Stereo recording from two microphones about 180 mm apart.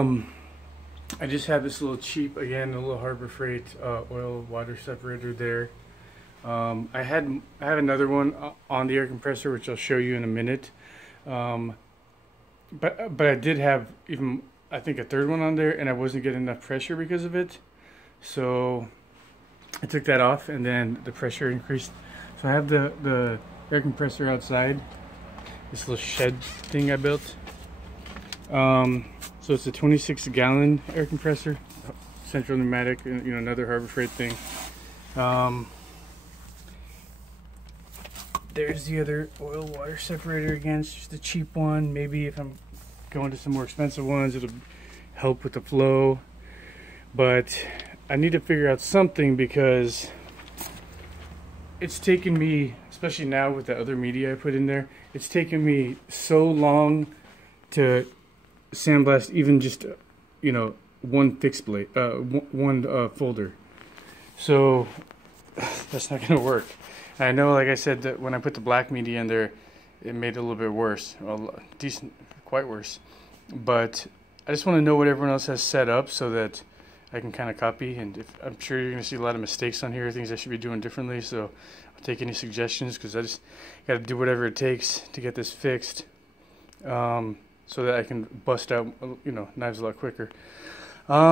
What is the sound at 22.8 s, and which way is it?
Speech, 20° left (ahead or behind).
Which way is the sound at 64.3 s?
5° right (ahead or behind).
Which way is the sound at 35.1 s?
15° left (ahead or behind).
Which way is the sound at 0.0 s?
10° right (ahead or behind).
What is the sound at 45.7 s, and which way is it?
Speech, 10° right (ahead or behind).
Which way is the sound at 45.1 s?
15° right (ahead or behind).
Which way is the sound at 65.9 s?
5° right (ahead or behind).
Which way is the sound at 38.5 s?
5° right (ahead or behind).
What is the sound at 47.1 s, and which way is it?
Speech, 10° right (ahead or behind).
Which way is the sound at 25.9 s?
5° left (ahead or behind).